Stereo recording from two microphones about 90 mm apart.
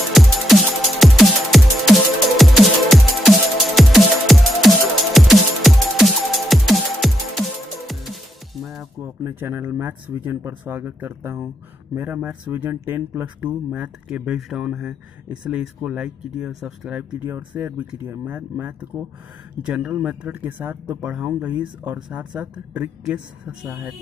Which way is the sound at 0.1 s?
Centre (ahead or behind).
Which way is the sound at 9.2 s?
30° right (ahead or behind).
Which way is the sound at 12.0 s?
25° right (ahead or behind).